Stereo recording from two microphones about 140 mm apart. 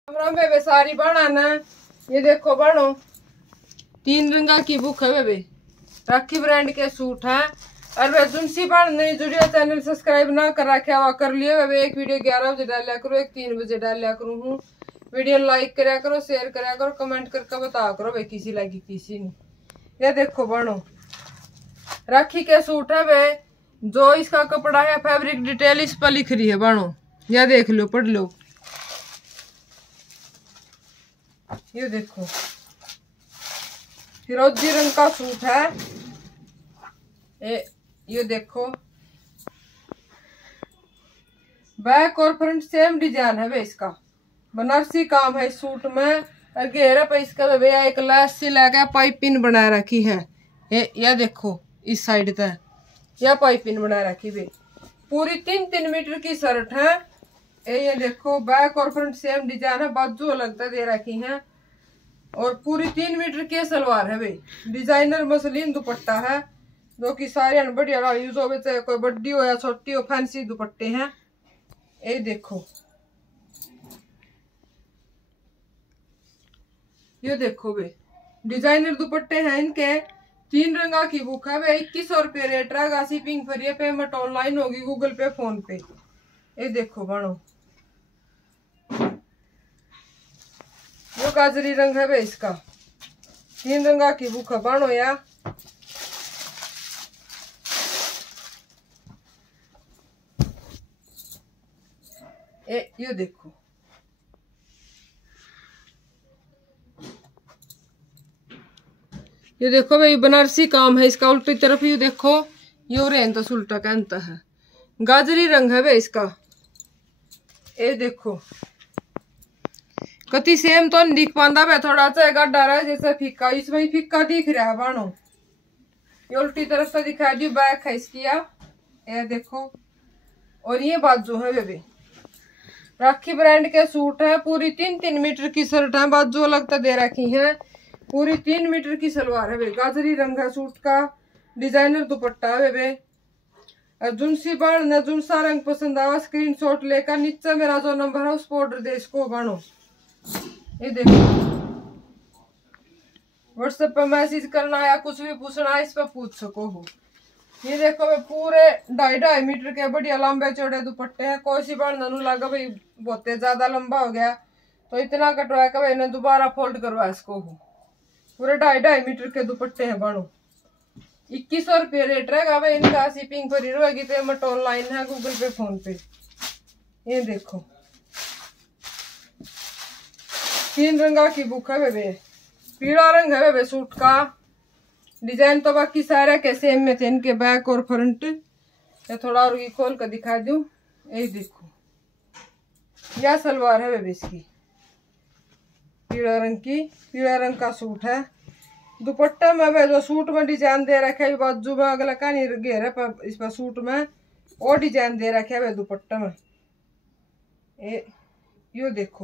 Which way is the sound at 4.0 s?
45° left (ahead or behind).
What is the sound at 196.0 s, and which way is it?
Speech, centre (ahead or behind).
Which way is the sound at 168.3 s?
10° right (ahead or behind).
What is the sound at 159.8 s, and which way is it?
Speech, centre (ahead or behind).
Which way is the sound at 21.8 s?
10° right (ahead or behind).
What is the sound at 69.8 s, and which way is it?
A woman's voice, 5° right (ahead or behind).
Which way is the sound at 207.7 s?
5° right (ahead or behind).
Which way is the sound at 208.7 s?
5° left (ahead or behind).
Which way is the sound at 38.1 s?
Centre (ahead or behind).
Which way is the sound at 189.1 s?
5° left (ahead or behind).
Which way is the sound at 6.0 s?
25° left (ahead or behind).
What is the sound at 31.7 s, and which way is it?
Speech, 5° right (ahead or behind).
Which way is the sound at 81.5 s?
15° right (ahead or behind).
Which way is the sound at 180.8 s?
10° right (ahead or behind).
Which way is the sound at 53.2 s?
40° right (ahead or behind).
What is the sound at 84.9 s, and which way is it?
A woman's voice, centre (ahead or behind).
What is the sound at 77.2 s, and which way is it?
A woman's voice, 10° left (ahead or behind).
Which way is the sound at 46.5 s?
15° right (ahead or behind).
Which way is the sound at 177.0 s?
5° right (ahead or behind).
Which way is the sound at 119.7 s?
20° right (ahead or behind).